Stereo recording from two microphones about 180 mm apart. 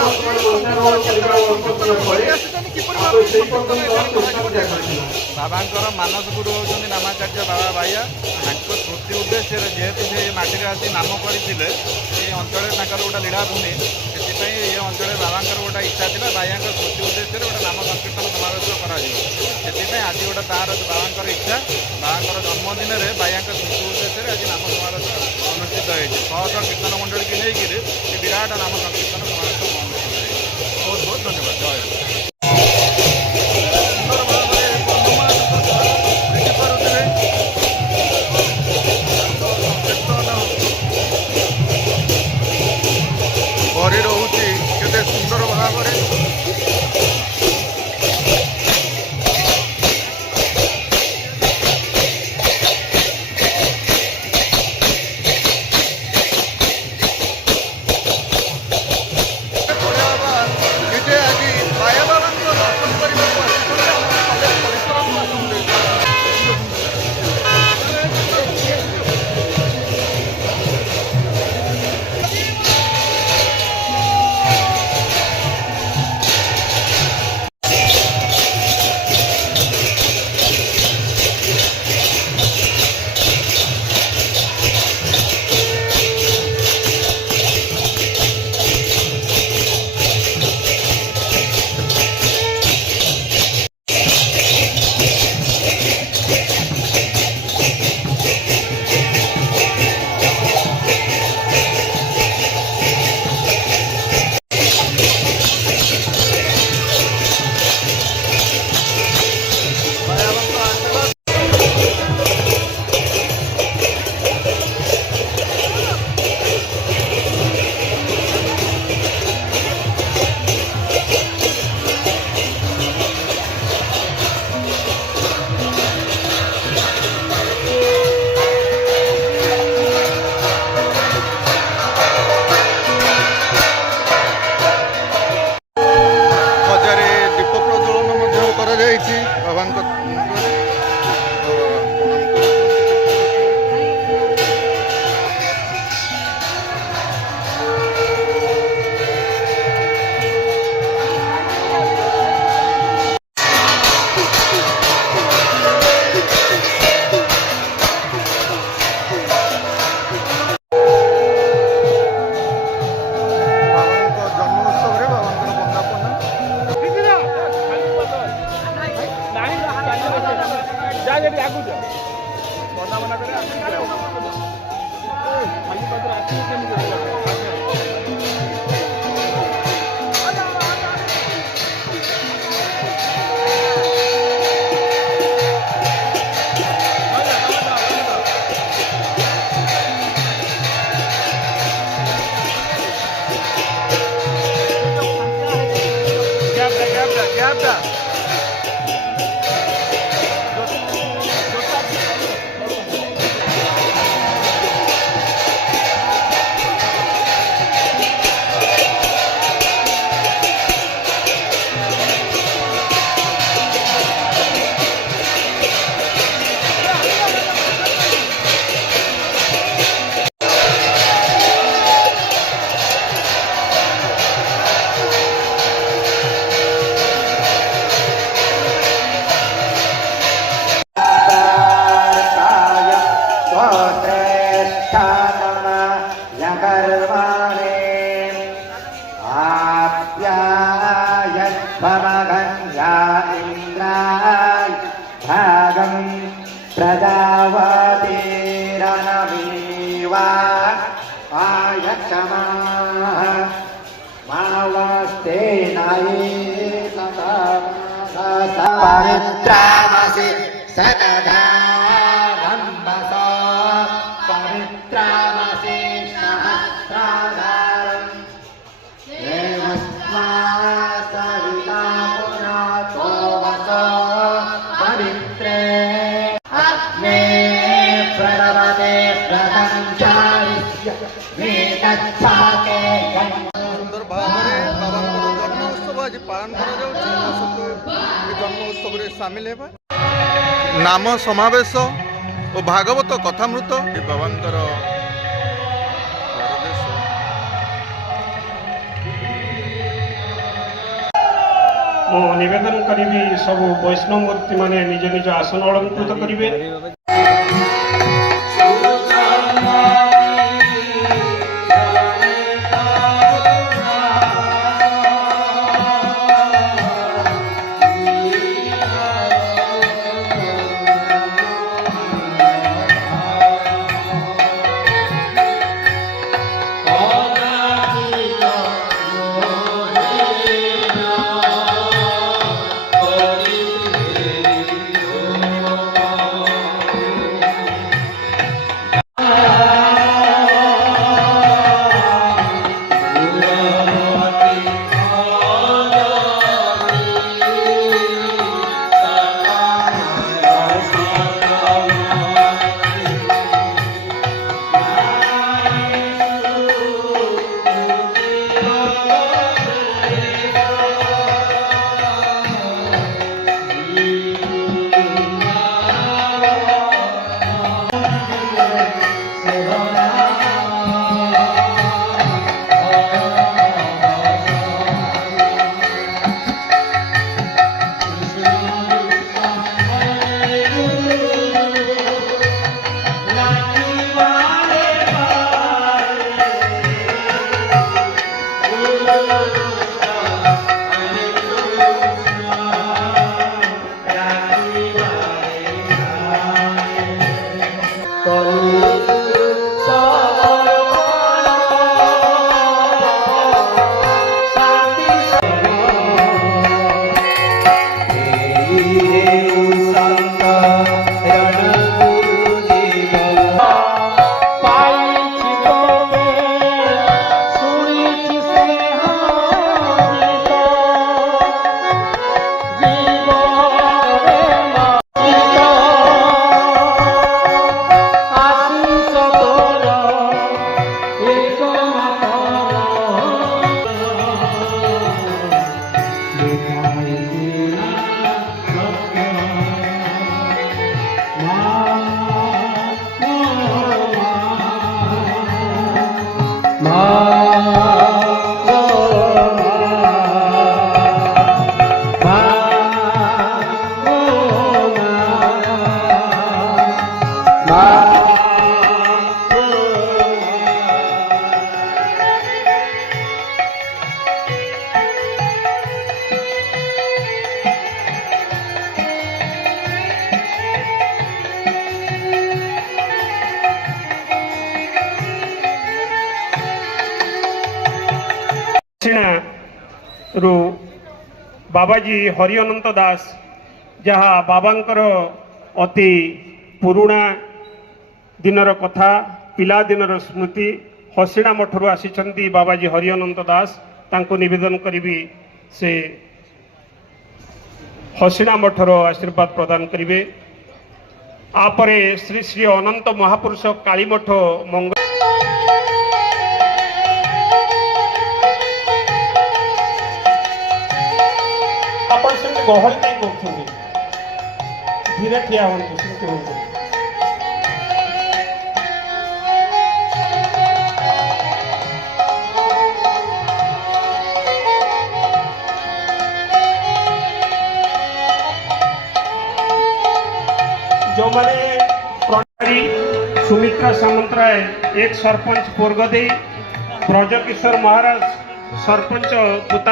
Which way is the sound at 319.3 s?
70° left (ahead or behind).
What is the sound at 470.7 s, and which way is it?
Music, 60° left (ahead or behind).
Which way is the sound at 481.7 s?
50° left (ahead or behind).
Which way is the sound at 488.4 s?
40° left (ahead or behind).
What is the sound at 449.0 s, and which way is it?
Music, 10° right (ahead or behind).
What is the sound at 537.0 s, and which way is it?
Speech, 50° left (ahead or behind).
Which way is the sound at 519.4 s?
20° right (ahead or behind).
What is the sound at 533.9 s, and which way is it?
Music, 65° left (ahead or behind).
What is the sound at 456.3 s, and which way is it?
Music, 15° right (ahead or behind).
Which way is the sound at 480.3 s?
50° left (ahead or behind).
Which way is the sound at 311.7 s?
70° left (ahead or behind).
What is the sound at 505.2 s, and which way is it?
Music, 25° right (ahead or behind).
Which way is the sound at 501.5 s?
45° left (ahead or behind).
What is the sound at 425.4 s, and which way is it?
Music, 20° right (ahead or behind).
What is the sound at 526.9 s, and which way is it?
Music, 35° right (ahead or behind).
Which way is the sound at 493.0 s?
40° left (ahead or behind).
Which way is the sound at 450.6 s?
Centre (ahead or behind).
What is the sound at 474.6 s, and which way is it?
Sitar, 55° left (ahead or behind).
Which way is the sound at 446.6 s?
10° left (ahead or behind).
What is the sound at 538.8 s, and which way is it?
Speech, 65° left (ahead or behind).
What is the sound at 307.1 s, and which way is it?
Tabla, 65° left (ahead or behind).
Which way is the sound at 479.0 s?
50° left (ahead or behind).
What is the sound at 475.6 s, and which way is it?
Music, 65° left (ahead or behind).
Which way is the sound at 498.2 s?
40° left (ahead or behind).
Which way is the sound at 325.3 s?
65° left (ahead or behind).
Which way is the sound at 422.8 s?
10° right (ahead or behind).